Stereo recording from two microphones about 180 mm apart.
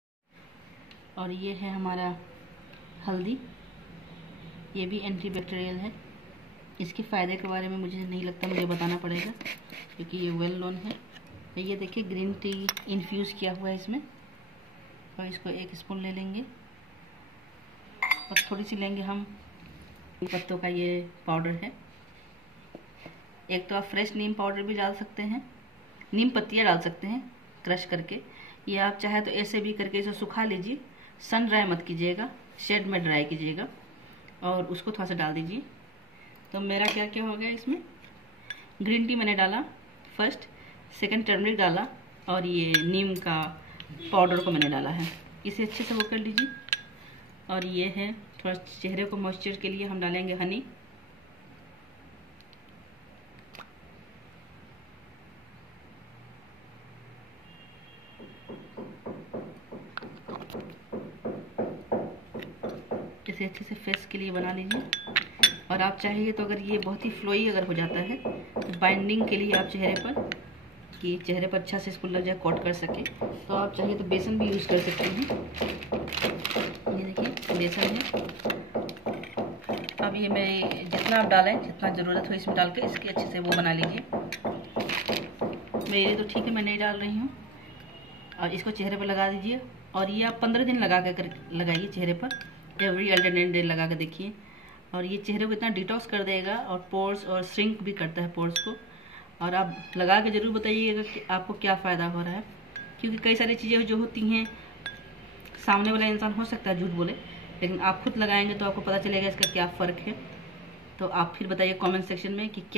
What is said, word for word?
और ये है हमारा हल्दी, ये भी एंटीबैक्टीरियल है। इसके फ़ायदे के बारे में मुझे नहीं लगता मुझे बताना पड़ेगा क्योंकि ये वेल नोन है। तो ये देखिए ग्रीन टी इन्फ्यूज़ किया हुआ है इसमें, और इसको एक स्पून ले लेंगे और थोड़ी सी लेंगे हम पत्तों का ये पाउडर है। एक तो आप फ्रेश नीम पाउडर भी डाल सकते हैं, नीम पत्तियाँ डाल सकते हैं क्रश करके, या आप चाहे तो ऐसे भी करके इसे सुखा लीजिए। सन ड्राई मत कीजिएगा, शेड में ड्राई कीजिएगा और उसको थोड़ा सा डाल दीजिए। तो मेरा क्या क्या हो गया इसमें, ग्रीन टी मैंने डाला फर्स्ट, सेकंड टर्मरिक डाला और ये नीम का पाउडर को मैंने डाला है। इसे अच्छे से वो कर लीजिए। और ये है थोड़ा चेहरे को मॉइस्चर के लिए हम डालेंगे हनी, इसे अच्छे से फेस के लिए बना लीजिए। और आप चाहिए तो अगर ये बहुत ही फ्लोई अगर हो जाता है तो बाइंडिंग के लिए आप चेहरे पर, कि चेहरे पर अच्छा से इसको लग जाए, कोट कर सके, तो आप चाहिए तो बेसन भी यूज़ कर सकते हैं। ये देखिए बेसन है। अब ये मैं जितना आप डालें, जितना ज़रूरत हो इसमें डाल के इसके अच्छे से वो बना लीजिए। मेरे तो ठीक है, मैं नहीं डाल रही हूँ। और इसको चेहरे पर लगा दीजिए और ये आप पंद्रह दिन लगा कर लगाइए चेहरे पर, एवरी अल्टरनेट डे लगा कर देखिए। और ये चेहरे को इतना डिटॉक्स कर देगा और पोर्स और श्रिंक भी करता है पोर्स को। और आप लगा के ज़रूर बताइएगा कि आपको क्या फ़ायदा हो रहा है, क्योंकि कई सारी चीज़ें जो होती हैं सामने वाला इंसान हो सकता है झूठ बोले, लेकिन आप खुद लगाएंगे तो आपको पता चलेगा इसका क्या फ़र्क है। तो आप फिर बताइए कमेंट सेक्शन में कि क्या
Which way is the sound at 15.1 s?
45° right (ahead or behind).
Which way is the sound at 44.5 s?
35° right (ahead or behind).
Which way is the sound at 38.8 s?
35° right (ahead or behind).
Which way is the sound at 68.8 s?
40° right (ahead or behind).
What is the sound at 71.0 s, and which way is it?
Speech, 35° right (ahead or behind).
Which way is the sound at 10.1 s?
30° right (ahead or behind).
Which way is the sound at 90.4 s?
40° right (ahead or behind).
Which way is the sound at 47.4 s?
35° right (ahead or behind).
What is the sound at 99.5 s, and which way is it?
Speech, 35° right (ahead or behind).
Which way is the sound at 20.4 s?
40° right (ahead or behind).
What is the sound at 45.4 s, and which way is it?
Speech, 35° right (ahead or behind).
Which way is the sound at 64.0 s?
40° right (ahead or behind).